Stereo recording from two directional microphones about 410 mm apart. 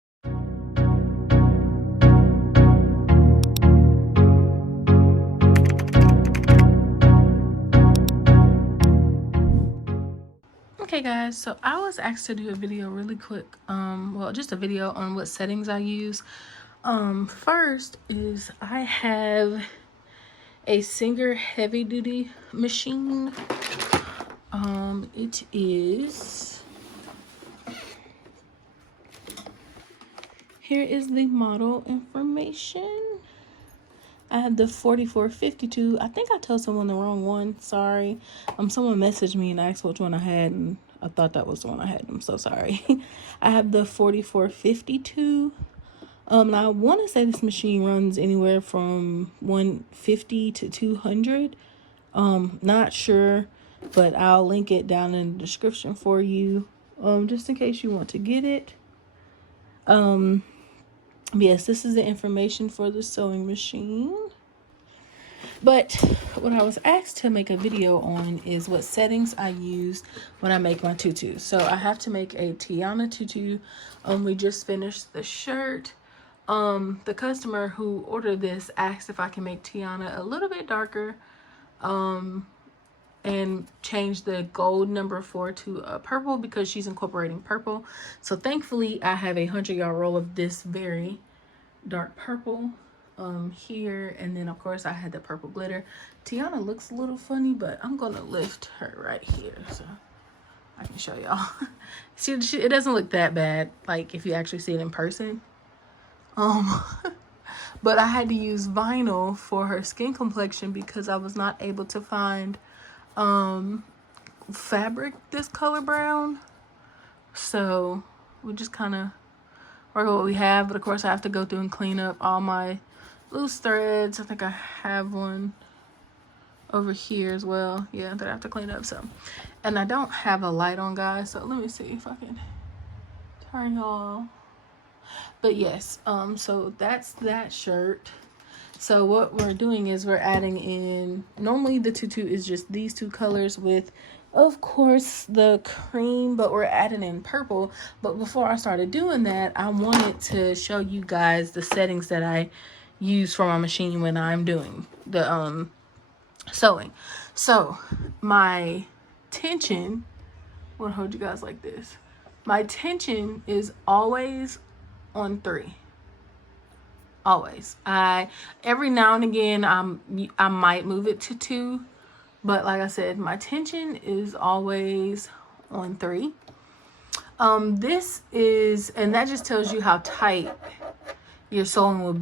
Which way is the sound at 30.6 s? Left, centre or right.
Right.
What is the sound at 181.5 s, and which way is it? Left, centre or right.
A woman's voice, centre.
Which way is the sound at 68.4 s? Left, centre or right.
Centre.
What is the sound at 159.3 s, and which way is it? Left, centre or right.
Music, centre.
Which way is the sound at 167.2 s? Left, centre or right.
Centre.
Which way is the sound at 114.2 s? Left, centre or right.
Centre.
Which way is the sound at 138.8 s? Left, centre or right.
Centre.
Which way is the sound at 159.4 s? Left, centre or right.
Centre.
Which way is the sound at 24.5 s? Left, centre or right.
Centre.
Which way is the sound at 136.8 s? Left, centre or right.
Centre.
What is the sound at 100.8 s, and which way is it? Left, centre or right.
Speech, centre.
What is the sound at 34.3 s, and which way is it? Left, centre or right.
Speech, centre.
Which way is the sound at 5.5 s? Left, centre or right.
Centre.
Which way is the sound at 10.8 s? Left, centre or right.
Centre.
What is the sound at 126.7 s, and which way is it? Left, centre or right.
Speech, centre.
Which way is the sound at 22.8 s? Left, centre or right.
Centre.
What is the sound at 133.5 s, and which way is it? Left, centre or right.
Speech, centre.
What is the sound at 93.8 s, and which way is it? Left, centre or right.
Speech, centre.